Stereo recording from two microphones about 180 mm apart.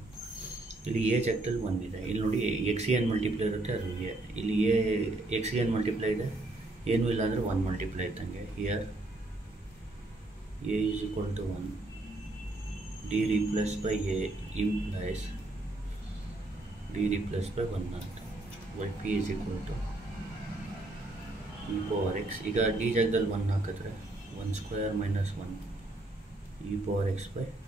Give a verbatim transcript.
ಇಲ್ಲಿ ಎ ಚೆಕ್ದಲ್ಲಿ ಒಂದಿದೆ. ಇಲ್ಲಿ ನೋಡಿ ಎಕ್ಸ್ ಎನ್ ಮಲ್ಟಿಪ್ಲೈ ಇರುತ್ತೆ, ಅದು ಎ. ಇಲ್ಲಿ ಎ ಎಕ್ಸ್ ಎನ್ ಮಲ್ಟಿಪ್ಲೈ ಇದೆ, ಏನೂ ಇಲ್ಲ ಅಂದರೆ ಒನ್ ಮಲ್ಟಿಪ್ಲೈ ಇದ್ದಂಗೆ. Here A is equal to one, D replace by A implies D replace by one ಅಂತ. Y P is equal to E power X. ಈಗ ಡಿ ಜಾಗದಲ್ಲಿ one ಹಾಕಿದ್ರೆ one square minus one E power X by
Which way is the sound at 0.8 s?
40° right (ahead or behind).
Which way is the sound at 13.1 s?
40° right (ahead or behind).